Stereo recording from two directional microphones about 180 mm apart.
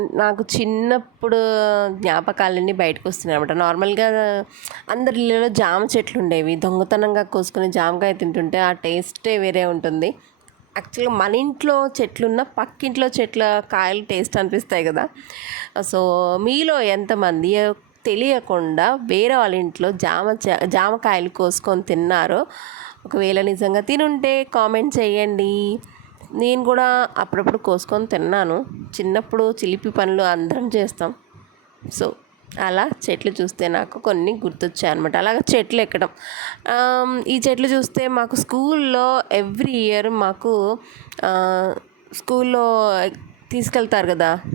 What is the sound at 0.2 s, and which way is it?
A woman's voice, 55° right (ahead or behind).